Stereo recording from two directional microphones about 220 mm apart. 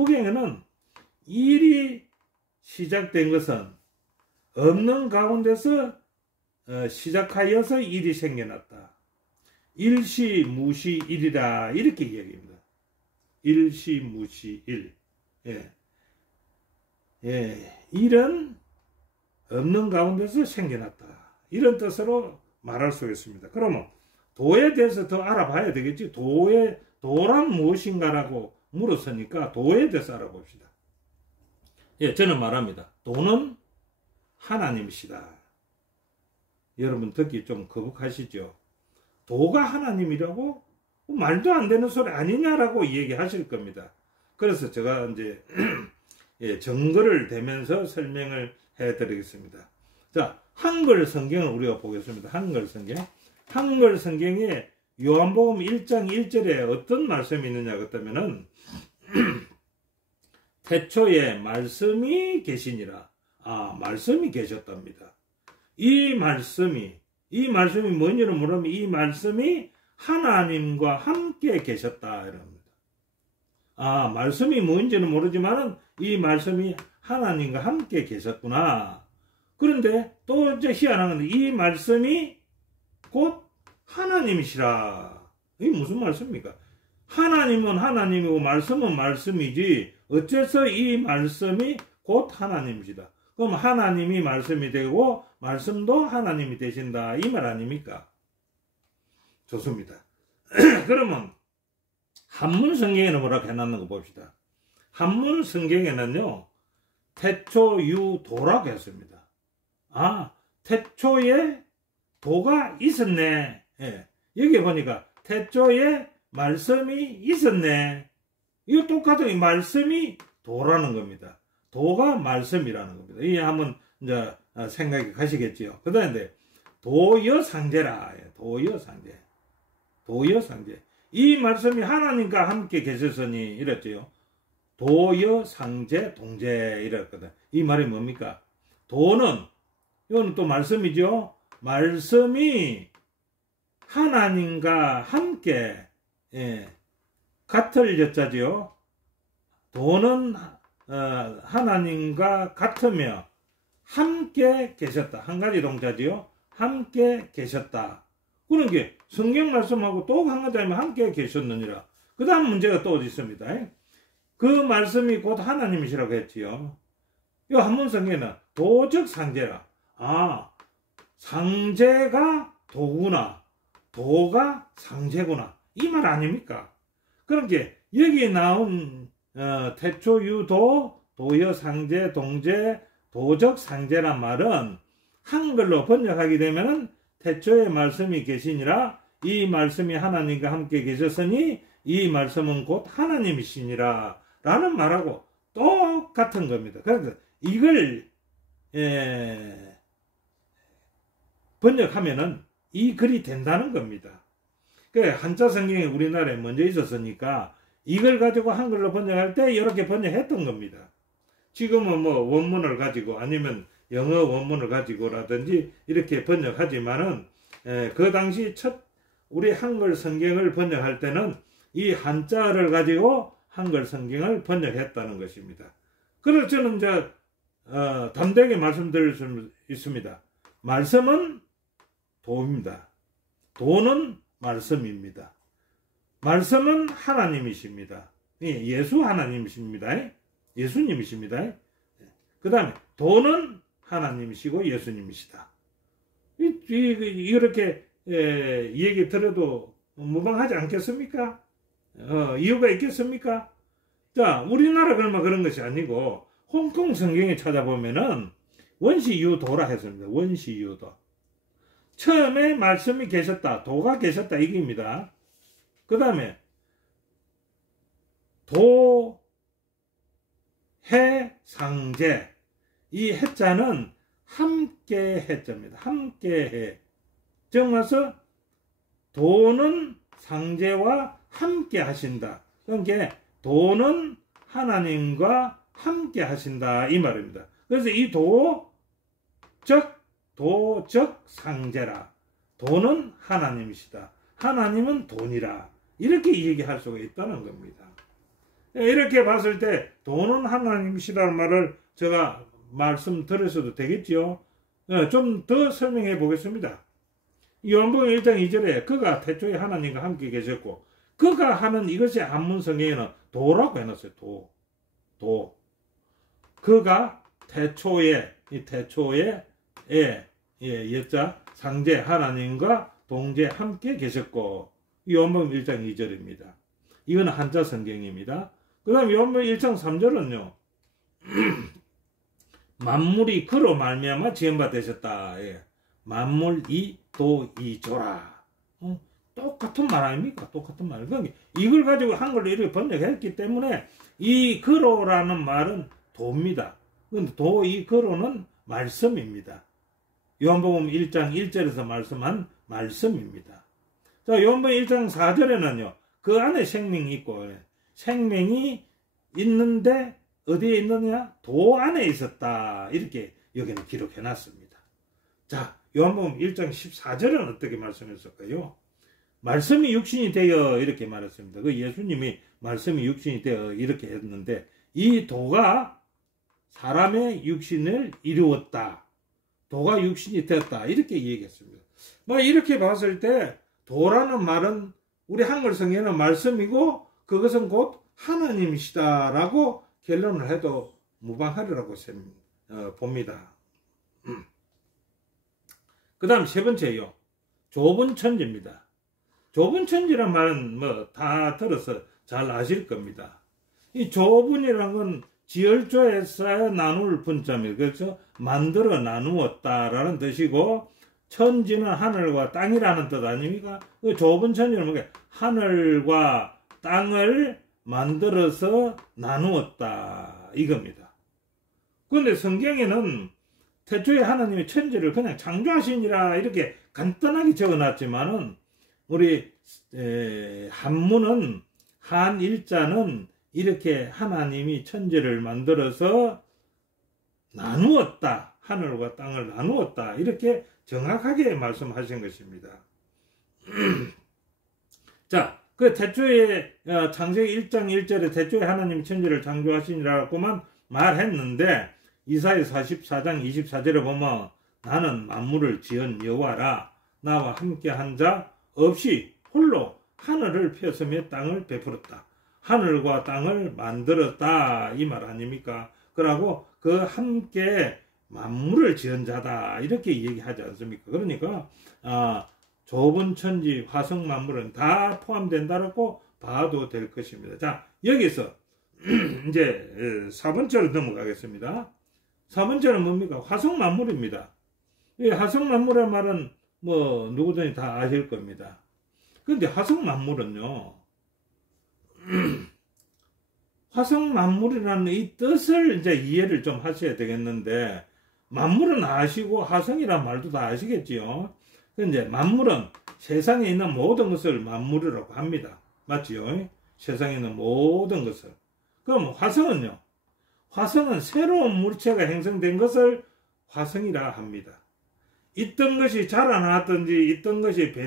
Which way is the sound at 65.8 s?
45° right (ahead or behind).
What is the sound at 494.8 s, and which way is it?
Speech, 45° right (ahead or behind).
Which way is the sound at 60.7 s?
45° right (ahead or behind).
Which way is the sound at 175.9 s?
45° right (ahead or behind).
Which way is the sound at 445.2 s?
45° right (ahead or behind).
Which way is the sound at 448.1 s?
50° right (ahead or behind).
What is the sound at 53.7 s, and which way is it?
Speech, 45° right (ahead or behind).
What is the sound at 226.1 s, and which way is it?
Speech, 45° right (ahead or behind).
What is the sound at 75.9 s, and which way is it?
Speech, 45° right (ahead or behind).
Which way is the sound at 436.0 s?
45° right (ahead or behind).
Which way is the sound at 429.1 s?
45° right (ahead or behind).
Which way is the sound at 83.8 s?
45° right (ahead or behind).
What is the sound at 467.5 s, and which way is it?
Speech, 45° right (ahead or behind).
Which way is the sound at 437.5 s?
45° right (ahead or behind).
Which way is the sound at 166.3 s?
50° right (ahead or behind).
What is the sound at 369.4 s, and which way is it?
Speech, 45° right (ahead or behind).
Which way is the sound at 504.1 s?
45° right (ahead or behind).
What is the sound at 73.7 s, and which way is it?
Speech, 45° right (ahead or behind).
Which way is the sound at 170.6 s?
5° right (ahead or behind).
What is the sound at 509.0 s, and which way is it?
Speech, 45° right (ahead or behind).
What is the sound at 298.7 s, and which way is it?
Speech, 45° right (ahead or behind).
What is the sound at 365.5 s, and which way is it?
Speech, 45° right (ahead or behind).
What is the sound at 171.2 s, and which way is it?
Speech, 45° right (ahead or behind).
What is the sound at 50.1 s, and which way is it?
Speech, 45° right (ahead or behind).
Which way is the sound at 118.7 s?
50° right (ahead or behind).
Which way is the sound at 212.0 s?
45° right (ahead or behind).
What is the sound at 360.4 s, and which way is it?
Speech, 45° right (ahead or behind).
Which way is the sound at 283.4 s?
50° right (ahead or behind).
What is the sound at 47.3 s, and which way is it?
Speech, 45° right (ahead or behind).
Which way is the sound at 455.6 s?
45° right (ahead or behind).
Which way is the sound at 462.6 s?
45° right (ahead or behind).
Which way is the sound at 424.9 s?
45° right (ahead or behind).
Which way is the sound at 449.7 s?
45° right (ahead or behind).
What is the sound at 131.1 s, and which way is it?
Speech, 50° right (ahead or behind).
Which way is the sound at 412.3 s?
45° right (ahead or behind).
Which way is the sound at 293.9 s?
50° right (ahead or behind).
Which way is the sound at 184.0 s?
45° right (ahead or behind).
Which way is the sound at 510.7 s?
45° right (ahead or behind).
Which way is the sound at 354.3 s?
50° right (ahead or behind).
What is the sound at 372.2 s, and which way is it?
Speech, 50° right (ahead or behind).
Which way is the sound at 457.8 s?
45° right (ahead or behind).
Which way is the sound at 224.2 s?
45° right (ahead or behind).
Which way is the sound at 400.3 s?
45° right (ahead or behind).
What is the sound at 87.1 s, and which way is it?
Speech, 45° right (ahead or behind).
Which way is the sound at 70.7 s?
45° right (ahead or behind).